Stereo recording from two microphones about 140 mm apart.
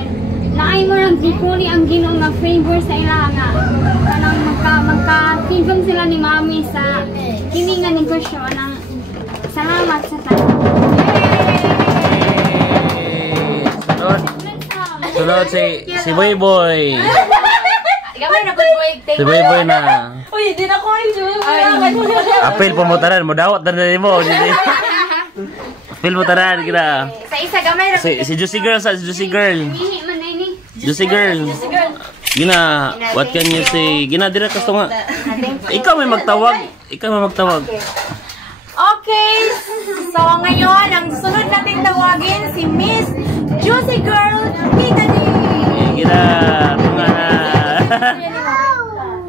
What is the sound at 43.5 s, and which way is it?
Music, 15° left (ahead or behind).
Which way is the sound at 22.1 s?
20° right (ahead or behind).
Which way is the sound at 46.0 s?
10° left (ahead or behind).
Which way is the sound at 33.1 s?
5° left (ahead or behind).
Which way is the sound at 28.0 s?
15° left (ahead or behind).